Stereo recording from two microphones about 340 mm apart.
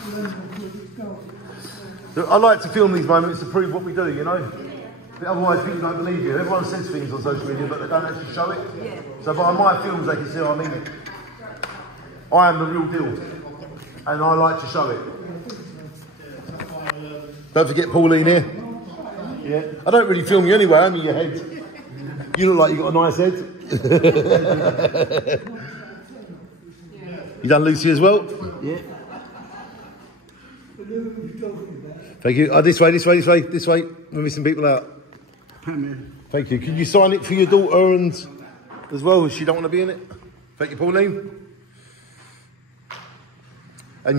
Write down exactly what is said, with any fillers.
Look, I like to film these moments to prove what we do, you know? Otherwise people don't believe you. Everyone says things on social media, but they don't actually show it. So by my films, they can see I mean it. I am the real deal. And I like to show it. Don't forget Pauline here. Yeah. I don't really film you anyway, only your head. You look like you got a nice head. You done Lucy as well? Yeah. Thank you. Oh, this way, this way, this way, this way. We're missing people out. Thank you. Can you sign it for your daughter and as well? She don't want to be in it. Thank you, Pauline.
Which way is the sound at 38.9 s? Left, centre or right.
Centre.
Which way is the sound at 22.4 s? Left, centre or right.
Centre.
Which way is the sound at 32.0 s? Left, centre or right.
Left.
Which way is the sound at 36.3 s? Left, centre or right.
Left.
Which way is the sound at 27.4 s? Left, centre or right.
Centre.